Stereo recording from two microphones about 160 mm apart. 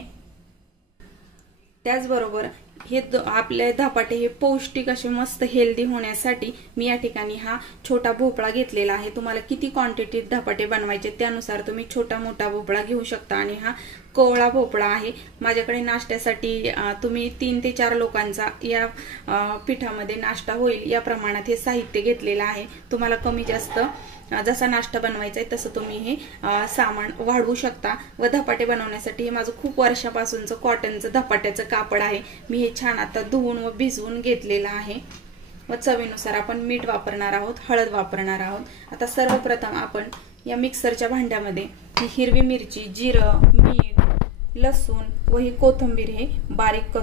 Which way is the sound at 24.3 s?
55° right (ahead or behind).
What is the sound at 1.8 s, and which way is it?
A woman's voice, 55° right (ahead or behind).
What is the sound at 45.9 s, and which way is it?
A woman's voice, 50° right (ahead or behind).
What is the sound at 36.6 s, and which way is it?
A woman's voice, 45° right (ahead or behind).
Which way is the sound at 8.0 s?
50° right (ahead or behind).